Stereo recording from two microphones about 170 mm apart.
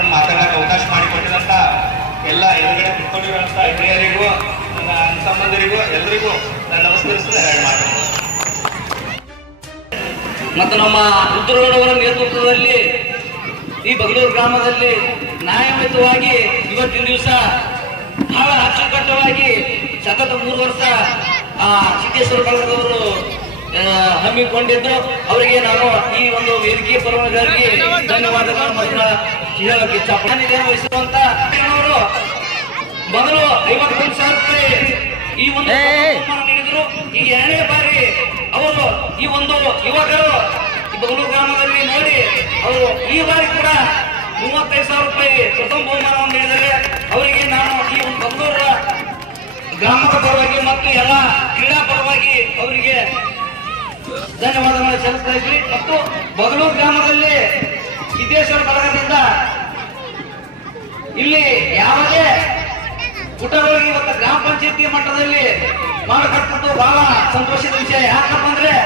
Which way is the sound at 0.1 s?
20° right (ahead or behind).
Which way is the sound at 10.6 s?
30° left (ahead or behind).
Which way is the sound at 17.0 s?
35° left (ahead or behind).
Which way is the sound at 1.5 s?
20° right (ahead or behind).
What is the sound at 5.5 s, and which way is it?
Speech, 15° right (ahead or behind).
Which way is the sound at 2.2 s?
20° right (ahead or behind).